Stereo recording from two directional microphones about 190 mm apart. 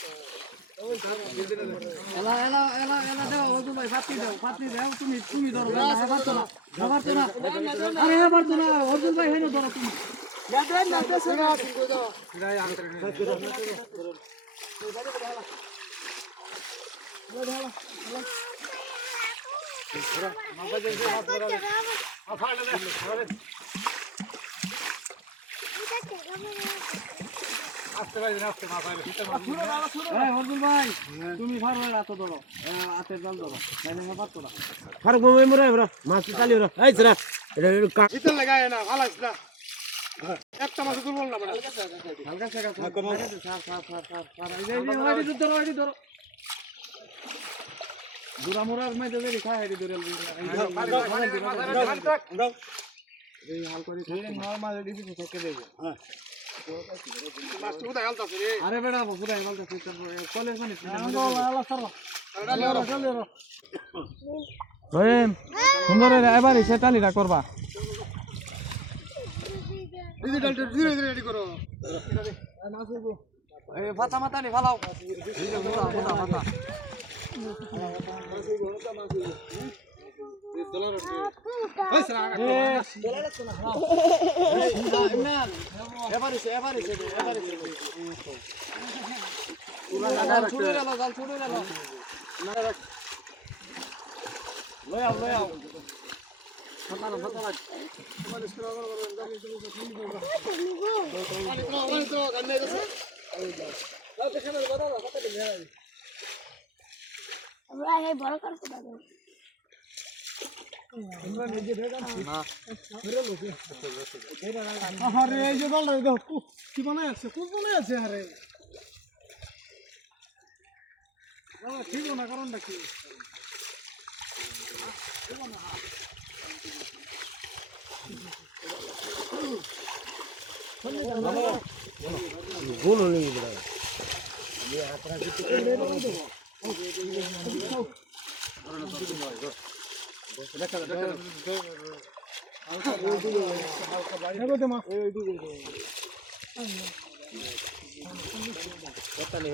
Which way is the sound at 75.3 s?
65° right (ahead or behind).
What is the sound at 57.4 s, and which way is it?
Speech, 5° right (ahead or behind).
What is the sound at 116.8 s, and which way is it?
Speech, 50° right (ahead or behind).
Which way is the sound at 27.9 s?
30° left (ahead or behind).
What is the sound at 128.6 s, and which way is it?
Splash, 30° right (ahead or behind).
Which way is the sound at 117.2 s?
65° right (ahead or behind).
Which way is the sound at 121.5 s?
60° right (ahead or behind).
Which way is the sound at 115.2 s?
65° right (ahead or behind).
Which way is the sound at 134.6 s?
45° right (ahead or behind).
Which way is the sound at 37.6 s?
55° right (ahead or behind).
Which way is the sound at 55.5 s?
25° right (ahead or behind).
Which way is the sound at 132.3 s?
45° right (ahead or behind).